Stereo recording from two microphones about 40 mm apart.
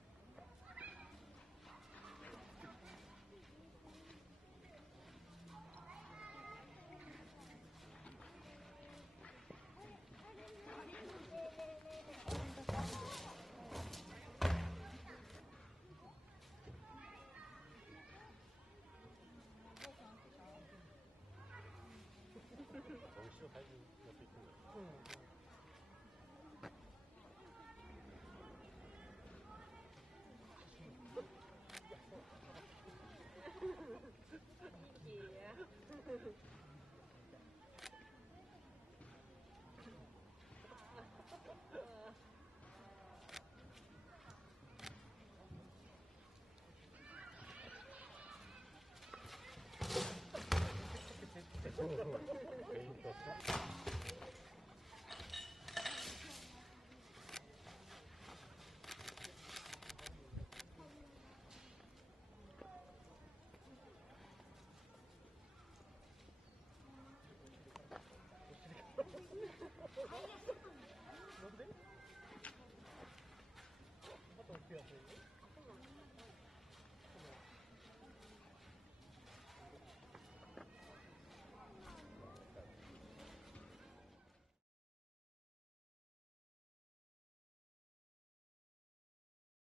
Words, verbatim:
我们是还是要被控的。嗯嗯。姐。可以做菜。뭔데? 아빠 어떻게 하세요?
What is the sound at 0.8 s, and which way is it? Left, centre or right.
Cat, right.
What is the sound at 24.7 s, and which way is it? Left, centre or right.
Single-lens reflex camera, centre.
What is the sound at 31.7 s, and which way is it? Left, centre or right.
Single-lens reflex camera, centre.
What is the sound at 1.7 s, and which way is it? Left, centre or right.
Dog, centre.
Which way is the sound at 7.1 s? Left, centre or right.
Centre.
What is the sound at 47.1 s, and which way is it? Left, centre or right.
Neigh, right.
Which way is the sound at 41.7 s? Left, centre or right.
Centre.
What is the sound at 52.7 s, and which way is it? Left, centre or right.
Chatter, centre.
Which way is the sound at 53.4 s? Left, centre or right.
Centre.